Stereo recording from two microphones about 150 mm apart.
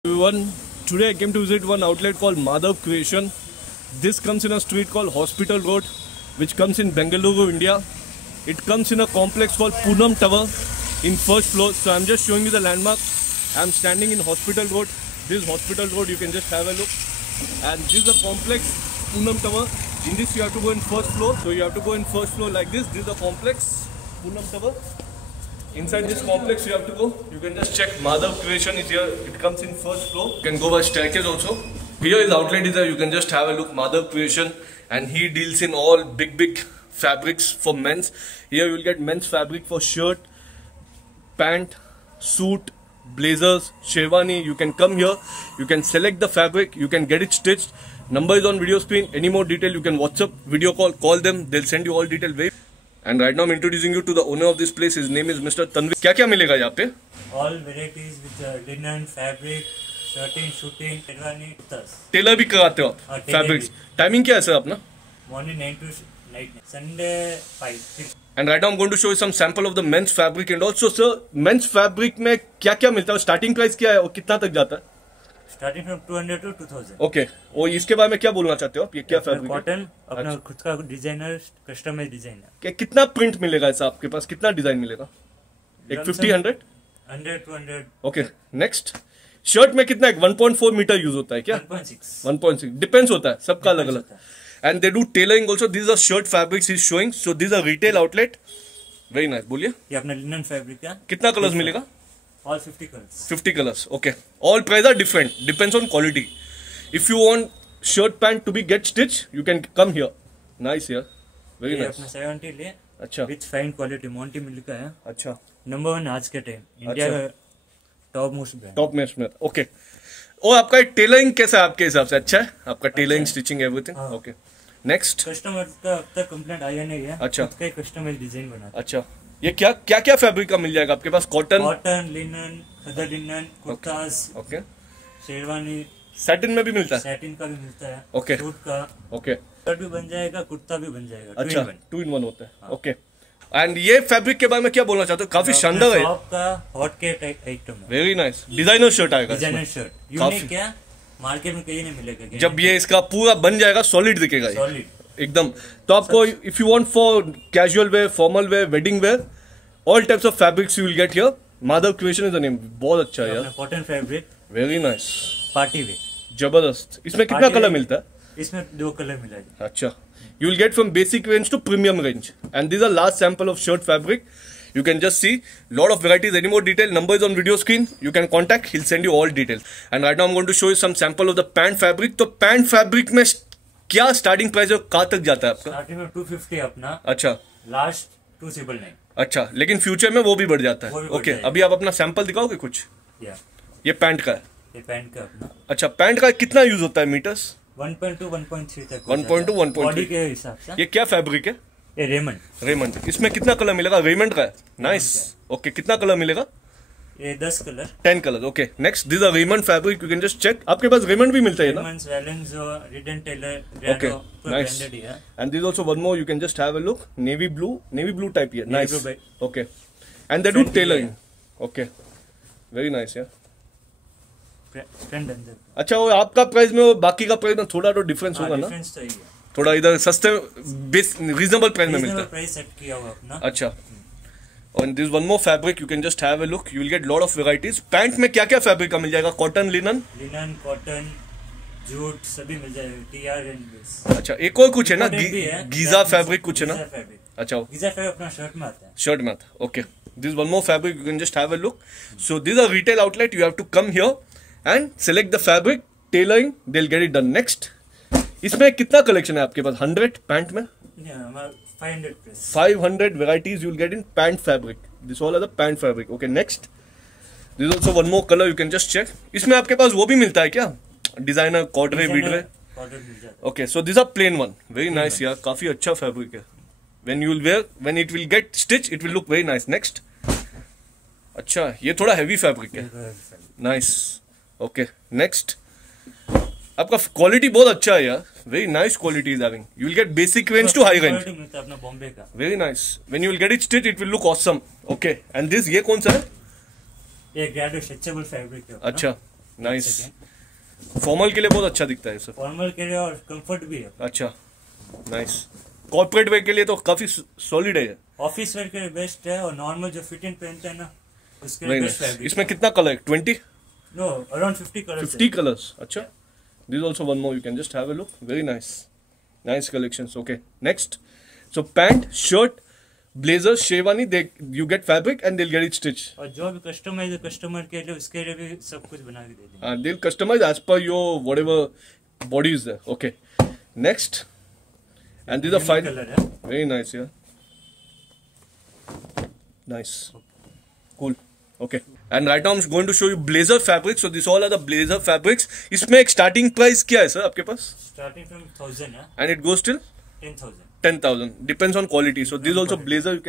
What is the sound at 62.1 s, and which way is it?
A man's voice, centre (ahead or behind).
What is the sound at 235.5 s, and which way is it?
A man's voice, 5° right (ahead or behind).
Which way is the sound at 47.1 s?
5° right (ahead or behind).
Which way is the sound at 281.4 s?
Centre (ahead or behind).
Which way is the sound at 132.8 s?
5° left (ahead or behind).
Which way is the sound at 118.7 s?
5° left (ahead or behind).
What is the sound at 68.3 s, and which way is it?
A man's voice, centre (ahead or behind).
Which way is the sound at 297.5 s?
5° left (ahead or behind).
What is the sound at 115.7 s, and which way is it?
Speech, 15° right (ahead or behind).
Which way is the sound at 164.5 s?
Centre (ahead or behind).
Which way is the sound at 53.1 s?
15° left (ahead or behind).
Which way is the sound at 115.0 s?
15° left (ahead or behind).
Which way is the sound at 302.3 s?
10° left (ahead or behind).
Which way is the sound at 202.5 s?
5° right (ahead or behind).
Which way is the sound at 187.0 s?
5° right (ahead or behind).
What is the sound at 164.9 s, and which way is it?
A man's voice, centre (ahead or behind).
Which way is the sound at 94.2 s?
Centre (ahead or behind).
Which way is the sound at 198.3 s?
5° left (ahead or behind).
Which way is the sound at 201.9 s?
5° left (ahead or behind).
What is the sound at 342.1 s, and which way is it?
A man's voice, 10° right (ahead or behind).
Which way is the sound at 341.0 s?
5° left (ahead or behind).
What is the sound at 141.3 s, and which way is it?
Speech, centre (ahead or behind).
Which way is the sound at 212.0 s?
5° left (ahead or behind).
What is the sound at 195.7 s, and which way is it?
Speech, 5° right (ahead or behind).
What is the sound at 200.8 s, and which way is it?
Speech, 10° right (ahead or behind).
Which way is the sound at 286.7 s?
Centre (ahead or behind).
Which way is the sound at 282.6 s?
Centre (ahead or behind).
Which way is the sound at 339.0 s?
Centre (ahead or behind).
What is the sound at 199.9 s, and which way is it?
Speech, 10° left (ahead or behind).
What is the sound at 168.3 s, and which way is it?
A man's voice, 5° right (ahead or behind).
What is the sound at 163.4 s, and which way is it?
Speech, 10° right (ahead or behind).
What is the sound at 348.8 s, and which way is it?
Speech, 10° right (ahead or behind).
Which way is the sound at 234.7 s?
5° right (ahead or behind).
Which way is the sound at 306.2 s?
5° right (ahead or behind).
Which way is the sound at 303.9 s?
10° right (ahead or behind).